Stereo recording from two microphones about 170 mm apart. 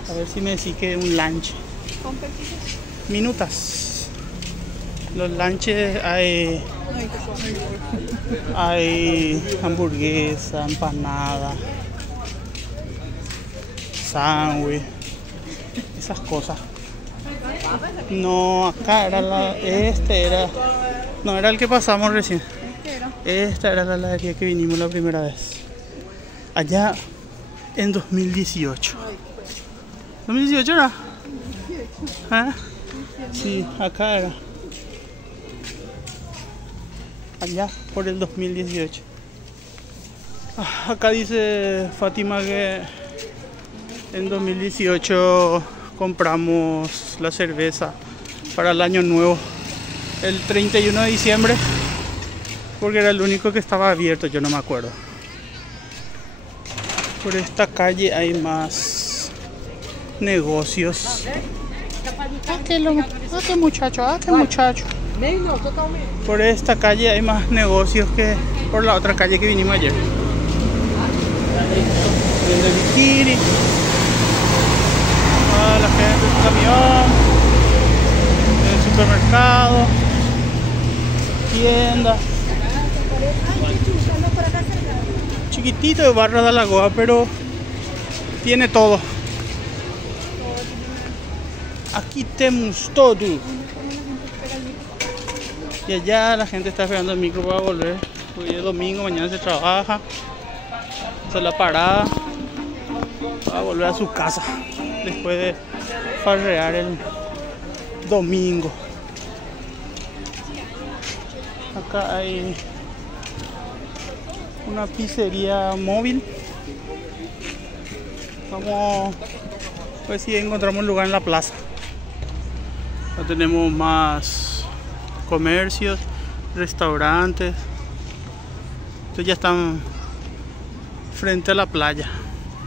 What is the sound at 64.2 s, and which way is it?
Speech, 25° left (ahead or behind).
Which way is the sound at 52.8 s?
5° right (ahead or behind).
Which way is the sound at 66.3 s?
15° right (ahead or behind).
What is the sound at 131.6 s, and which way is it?
Speech, 5° right (ahead or behind).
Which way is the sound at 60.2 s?
5° right (ahead or behind).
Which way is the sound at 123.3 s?
5° right (ahead or behind).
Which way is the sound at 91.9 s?
Centre (ahead or behind).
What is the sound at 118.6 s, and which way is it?
Speech, 5° right (ahead or behind).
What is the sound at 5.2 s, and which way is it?
Speech, centre (ahead or behind).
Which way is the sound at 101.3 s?
5° left (ahead or behind).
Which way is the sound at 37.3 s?
15° right (ahead or behind).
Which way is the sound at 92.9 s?
25° right (ahead or behind).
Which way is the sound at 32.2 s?
15° right (ahead or behind).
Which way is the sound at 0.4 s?
15° right (ahead or behind).